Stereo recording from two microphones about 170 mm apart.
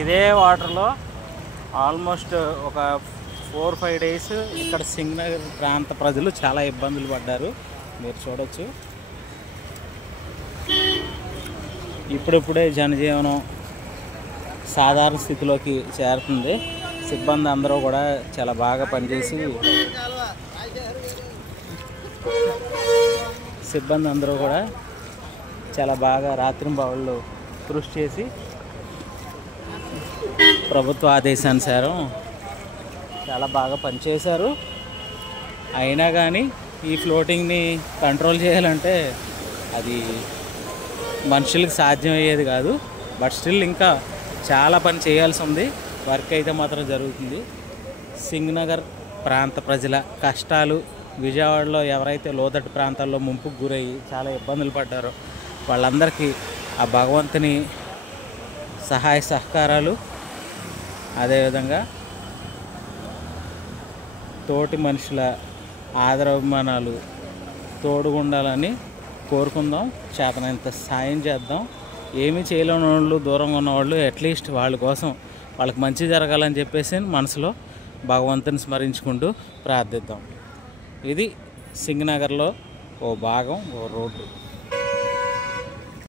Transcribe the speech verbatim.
ఇదే వాటర్లో ఆల్మోస్ట్ ఒక ఫోర్ ఫైవ్ డేస్ ఇక్కడ సింగనగర్ ప్రాంత ప్రజలు చాలా ఇబ్బందులు పడ్డారు. మీరు చూడొచ్చు ఇప్పుడిప్పుడే జనజీవనం సాధారణ స్థితిలోకి చేరుతుంది. సిబ్బంది అందరూ కూడా చాలా బాగా పనిచేసి సిబ్బంది అందరూ కూడా చాలా బాగా రాత్రింబవళ్ళు కృషి చేసి ప్రభుత్వ ఆదేశానుసారం చాలా బాగా పనిచేశారు. అయినా కానీ ఈ ఫ్లోటింగ్ని కంట్రోల్ చేయాలంటే అది మనుషులకు సాధ్యమయ్యేది కాదు. బట్ స్టిల్ ఇంకా చాలా పని చేయాల్సి ఉంది. వర్క్ అయితే మాత్రం జరుగుతుంది. సింగనగర్ ప్రాంత ప్రజల కష్టాలు, విజయవాడలో ఎవరైతే లోతట్టు ప్రాంతాల్లో ముంపుకు గురయ్యి చాలా ఇబ్బందులు పడ్డారో వాళ్ళందరికీ ఆ భగవంతుని సహాయ సహకారాలు, అదేవిధంగా తోటి మనుషుల ఆదరాభిమానాలు తోడుగుండాలని కోరుకుందాం. చేతనంత సాయం చేద్దాం. ఏమీ చేయలేని వాళ్ళు, దూరంగా ఉన్నవాళ్ళు అట్లీస్ట్ వాళ్ళ కోసం వాళ్ళకి మంచి జరగాలని చెప్పేసి మనసులో భగవంతుని స్మరించుకుంటూ ప్రార్థిద్దాం. ఇది సింగనగర్లో ఓ భాగం, ఓ రోడ్డు.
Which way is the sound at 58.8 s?
40° left (ahead or behind).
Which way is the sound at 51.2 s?
55° left (ahead or behind).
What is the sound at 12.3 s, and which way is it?
Speech, 45° left (ahead or behind).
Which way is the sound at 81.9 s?
45° left (ahead or behind).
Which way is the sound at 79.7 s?
35° left (ahead or behind).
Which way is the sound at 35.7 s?
45° left (ahead or behind).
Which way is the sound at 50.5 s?
70° left (ahead or behind).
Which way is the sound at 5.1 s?
50° left (ahead or behind).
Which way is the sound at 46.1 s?
50° left (ahead or behind).